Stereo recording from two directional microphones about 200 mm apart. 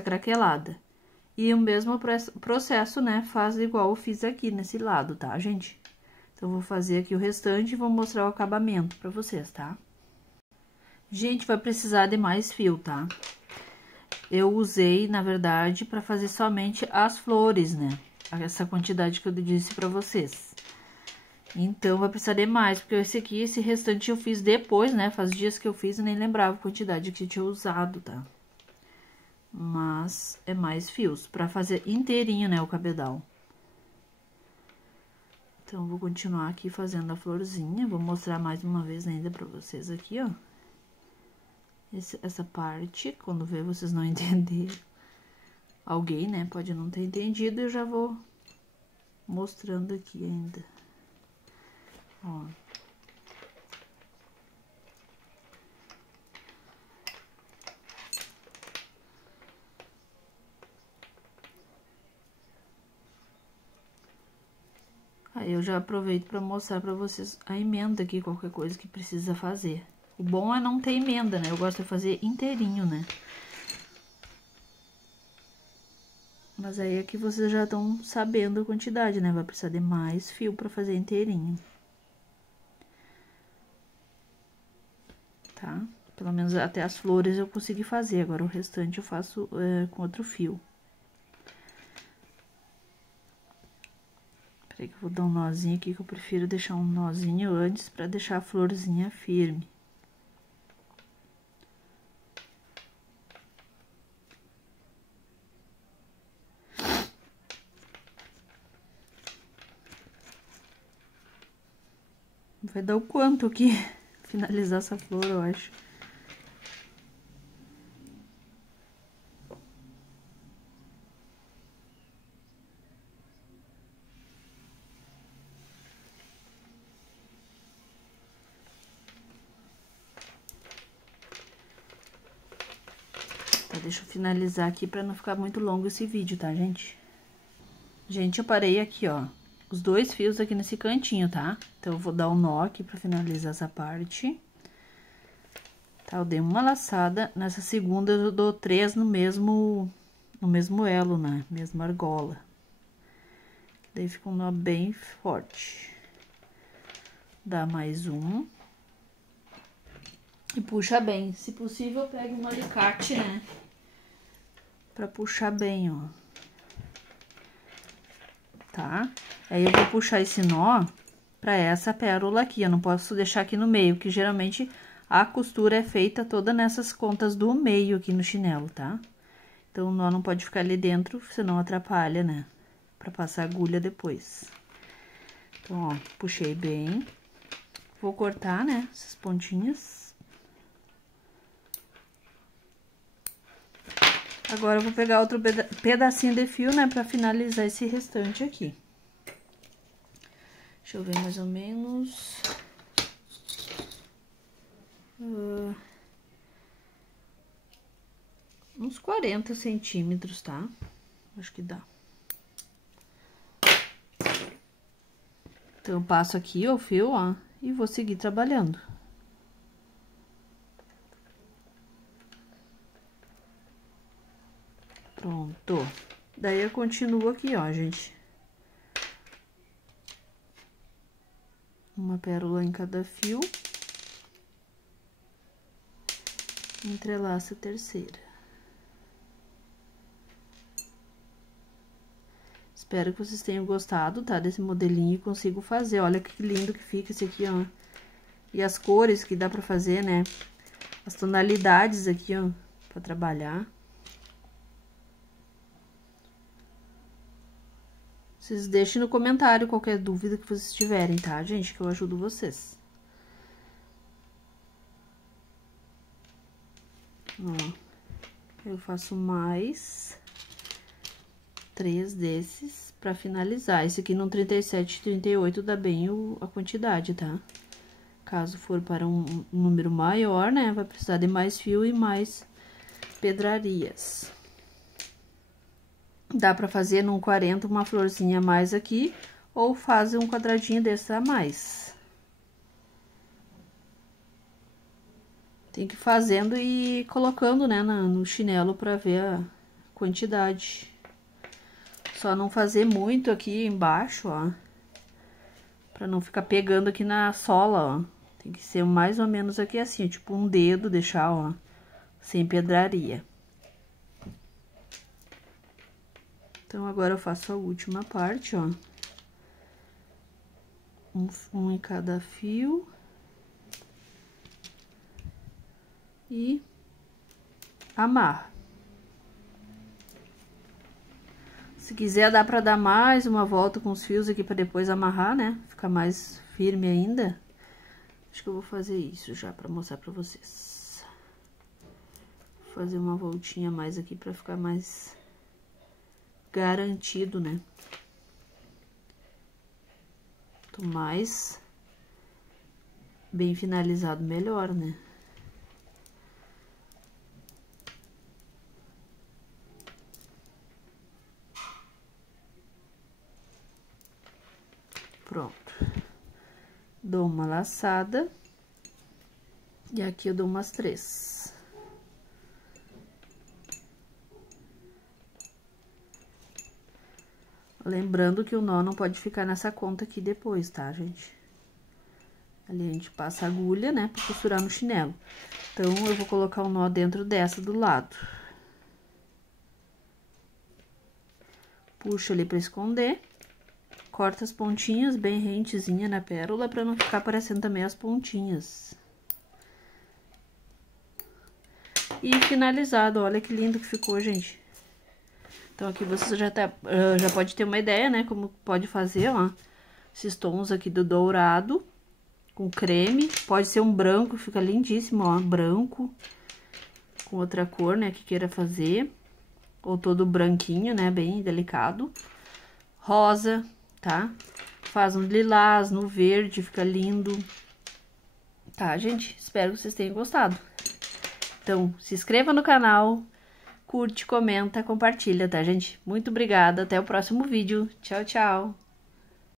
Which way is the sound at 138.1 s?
15° left (ahead or behind).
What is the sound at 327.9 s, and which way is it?
Speech, 15° left (ahead or behind).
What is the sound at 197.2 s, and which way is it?
Speech, 5° right (ahead or behind).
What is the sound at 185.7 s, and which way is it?
Speech, 5° left (ahead or behind).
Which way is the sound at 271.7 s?
20° left (ahead or behind).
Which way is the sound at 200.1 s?
Centre (ahead or behind).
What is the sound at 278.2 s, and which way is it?
Speech, 20° left (ahead or behind).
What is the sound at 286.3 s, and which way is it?
Speech, 15° left (ahead or behind).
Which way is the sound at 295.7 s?
20° left (ahead or behind).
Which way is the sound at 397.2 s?
15° left (ahead or behind).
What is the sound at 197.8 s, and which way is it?
Speech, 20° left (ahead or behind).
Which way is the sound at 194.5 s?
5° left (ahead or behind).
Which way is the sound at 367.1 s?
15° left (ahead or behind).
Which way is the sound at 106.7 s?
10° left (ahead or behind).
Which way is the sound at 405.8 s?
Centre (ahead or behind).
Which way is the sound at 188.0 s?
10° right (ahead or behind).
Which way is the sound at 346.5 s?
10° left (ahead or behind).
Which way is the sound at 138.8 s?
10° left (ahead or behind).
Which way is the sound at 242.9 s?
20° left (ahead or behind).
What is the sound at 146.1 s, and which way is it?
Speech, 10° left (ahead or behind).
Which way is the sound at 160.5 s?
10° right (ahead or behind).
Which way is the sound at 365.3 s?
15° left (ahead or behind).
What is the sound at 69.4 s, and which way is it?
Speech, 5° left (ahead or behind).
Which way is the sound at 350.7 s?
15° left (ahead or behind).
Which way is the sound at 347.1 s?
15° left (ahead or behind).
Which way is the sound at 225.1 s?
20° left (ahead or behind).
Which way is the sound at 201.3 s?
5° right (ahead or behind).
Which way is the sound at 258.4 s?
20° left (ahead or behind).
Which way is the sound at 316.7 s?
15° left (ahead or behind).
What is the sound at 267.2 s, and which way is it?
Finger snapping, 15° left (ahead or behind).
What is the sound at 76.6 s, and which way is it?
Speech, 10° left (ahead or behind).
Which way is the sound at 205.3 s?
10° left (ahead or behind).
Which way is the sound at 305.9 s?
10° left (ahead or behind).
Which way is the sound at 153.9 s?
10° left (ahead or behind).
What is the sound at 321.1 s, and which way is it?
Speech, 20° left (ahead or behind).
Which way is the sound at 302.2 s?
20° left (ahead or behind).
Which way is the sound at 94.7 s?
5° left (ahead or behind).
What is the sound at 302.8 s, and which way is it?
Speech, centre (ahead or behind).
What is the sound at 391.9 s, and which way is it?
Speech, 20° left (ahead or behind).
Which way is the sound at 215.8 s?
20° left (ahead or behind).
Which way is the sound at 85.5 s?
5° left (ahead or behind).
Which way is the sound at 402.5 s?
5° left (ahead or behind).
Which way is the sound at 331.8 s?
10° left (ahead or behind).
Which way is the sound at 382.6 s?
15° left (ahead or behind).